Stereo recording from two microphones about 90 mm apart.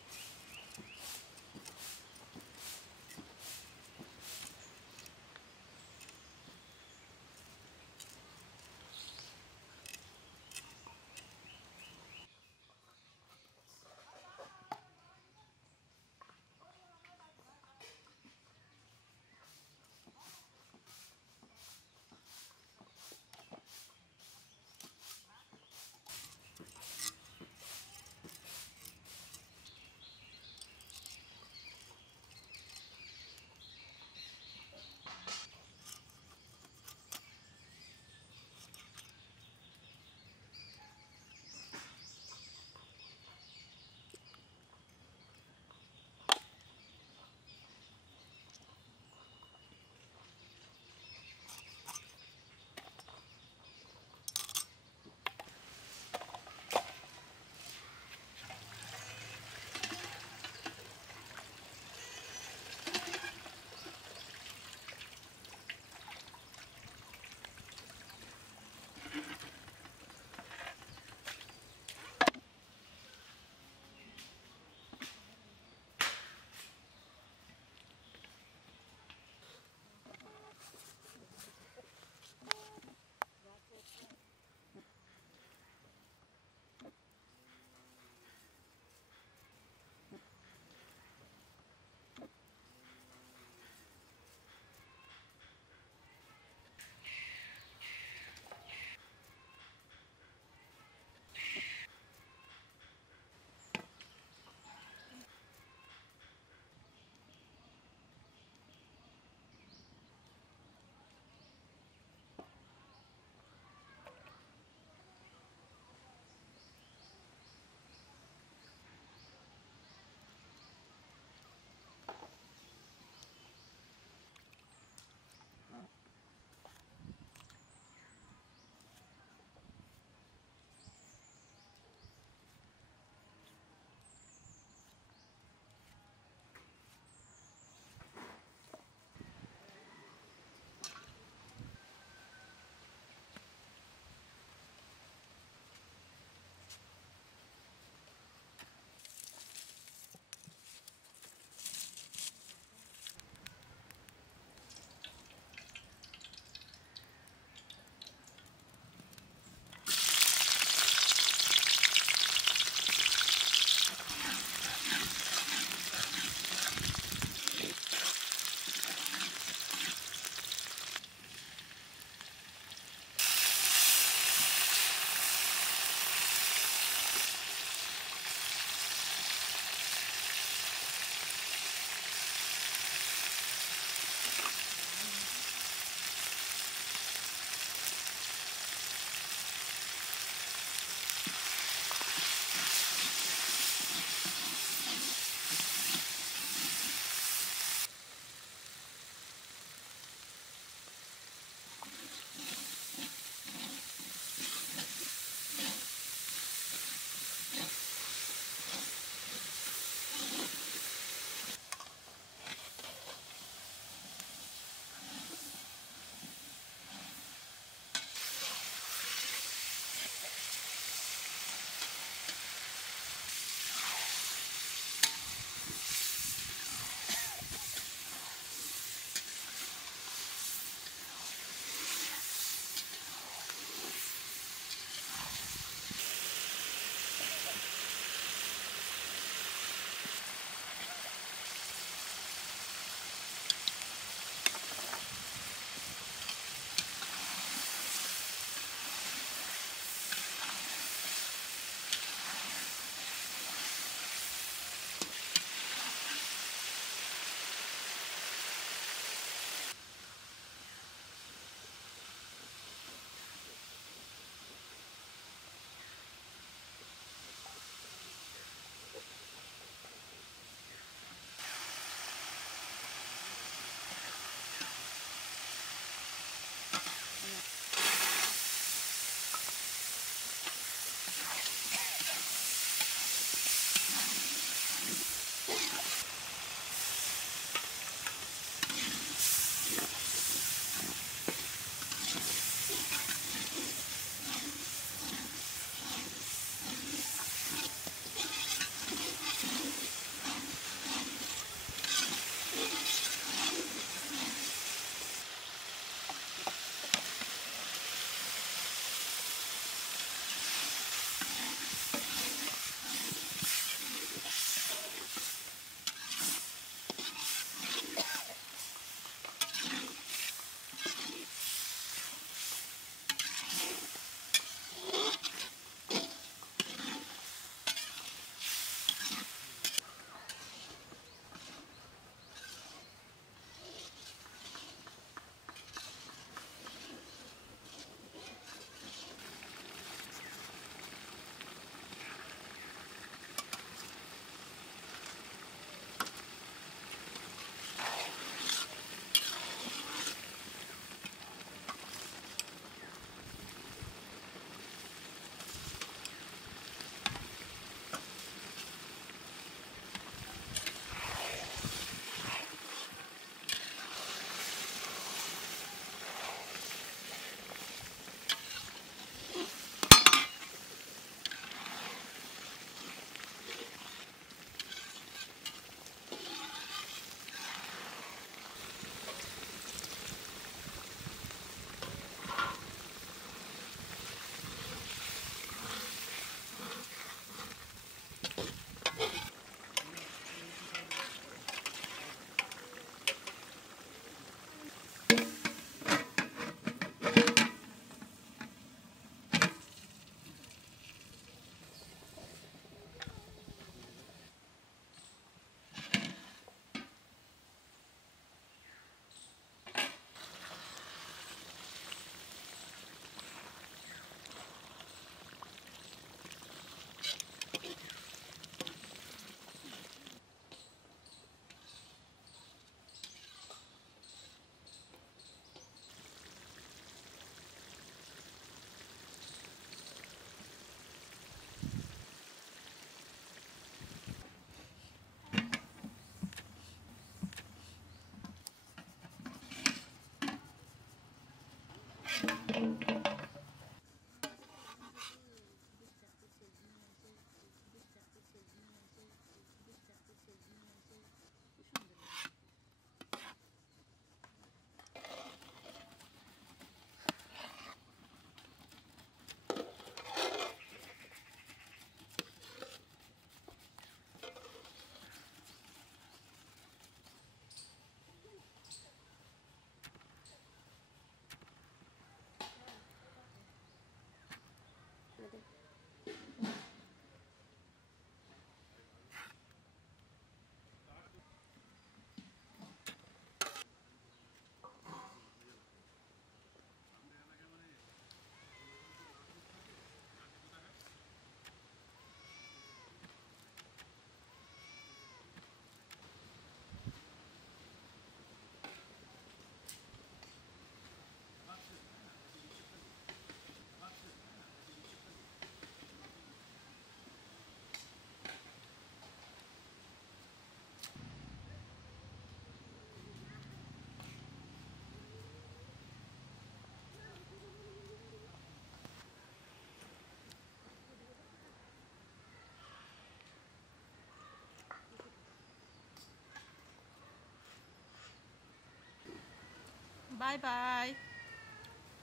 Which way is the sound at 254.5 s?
Centre (ahead or behind).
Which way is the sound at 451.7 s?
10° right (ahead or behind).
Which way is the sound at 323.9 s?
Centre (ahead or behind).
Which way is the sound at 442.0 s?
10° right (ahead or behind).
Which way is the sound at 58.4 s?
Centre (ahead or behind).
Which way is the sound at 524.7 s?
35° right (ahead or behind).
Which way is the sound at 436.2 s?
30° left (ahead or behind).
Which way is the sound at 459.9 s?
10° left (ahead or behind).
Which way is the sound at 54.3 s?
5° left (ahead or behind).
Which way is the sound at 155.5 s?
5° left (ahead or behind).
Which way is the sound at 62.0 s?
Centre (ahead or behind).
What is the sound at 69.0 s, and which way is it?
Water, 5° right (ahead or behind).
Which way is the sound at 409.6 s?
15° left (ahead or behind).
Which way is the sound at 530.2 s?
Centre (ahead or behind).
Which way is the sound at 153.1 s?
20° left (ahead or behind).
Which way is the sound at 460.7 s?
5° right (ahead or behind).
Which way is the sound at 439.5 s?
5° left (ahead or behind).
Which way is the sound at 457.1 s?
5° right (ahead or behind).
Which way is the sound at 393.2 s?
Centre (ahead or behind).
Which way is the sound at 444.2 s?
10° right (ahead or behind).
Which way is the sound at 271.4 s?
5° left (ahead or behind).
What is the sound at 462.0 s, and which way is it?
Chopping, 5° right (ahead or behind).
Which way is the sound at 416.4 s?
Centre (ahead or behind).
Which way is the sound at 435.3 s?
Centre (ahead or behind).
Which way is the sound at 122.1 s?
35° right (ahead or behind).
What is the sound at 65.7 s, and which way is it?
Trickle, 5° left (ahead or behind).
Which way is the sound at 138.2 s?
25° left (ahead or behind).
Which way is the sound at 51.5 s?
5° left (ahead or behind).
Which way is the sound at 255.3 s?
5° left (ahead or behind).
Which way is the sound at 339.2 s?
5° left (ahead or behind).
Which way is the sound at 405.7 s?
5° left (ahead or behind).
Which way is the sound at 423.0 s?
5° left (ahead or behind).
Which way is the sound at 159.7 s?
5° left (ahead or behind).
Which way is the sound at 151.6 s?
25° left (ahead or behind).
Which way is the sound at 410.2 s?
Centre (ahead or behind).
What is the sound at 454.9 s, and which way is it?
Stir, 5° left (ahead or behind).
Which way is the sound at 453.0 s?
10° right (ahead or behind).